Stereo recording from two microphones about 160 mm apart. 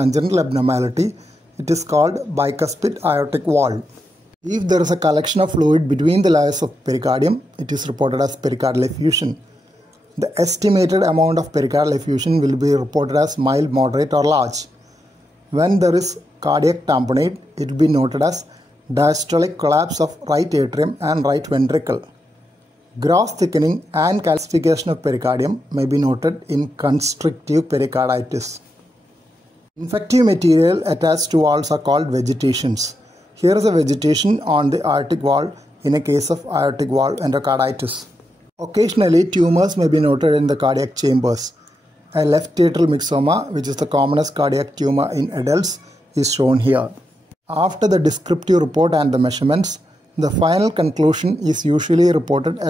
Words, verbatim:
congenital abnormality, it is called bicuspid aortic valve. If there is a collection of fluid between the layers of pericardium, it is reported as pericardial effusion. The estimated amount of pericardial effusion will be reported as mild, moderate or large. When there is cardiac tamponade, it will be noted as diastolic collapse of right atrium and right ventricle. Gross thickening and calcification of pericardium may be noted in constrictive pericarditis. Infective material attached to valves are called vegetations. Here is a vegetation on the aortic valve in a case of aortic valve endocarditis. Occasionally, tumors may be noted in the cardiac chambers. A left atrial myxoma, which is the commonest cardiac tumor in adults, is shown here. After the descriptive report and the measurements, the final conclusion is usually reported at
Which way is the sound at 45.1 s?
25° right (ahead or behind).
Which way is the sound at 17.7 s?
30° right (ahead or behind).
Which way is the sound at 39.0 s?
35° right (ahead or behind).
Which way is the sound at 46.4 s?
30° right (ahead or behind).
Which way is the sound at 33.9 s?
25° right (ahead or behind).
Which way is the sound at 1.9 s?
20° right (ahead or behind).